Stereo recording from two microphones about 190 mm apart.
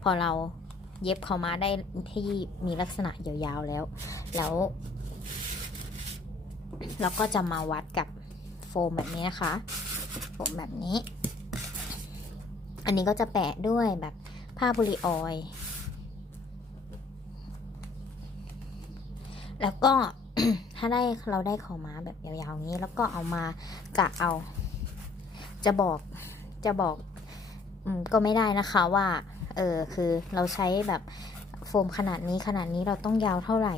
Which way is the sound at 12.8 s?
20° left (ahead or behind).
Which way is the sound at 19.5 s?
20° left (ahead or behind).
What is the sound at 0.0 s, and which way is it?
Speech, 25° left (ahead or behind).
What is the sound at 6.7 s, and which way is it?
Speech, 25° left (ahead or behind).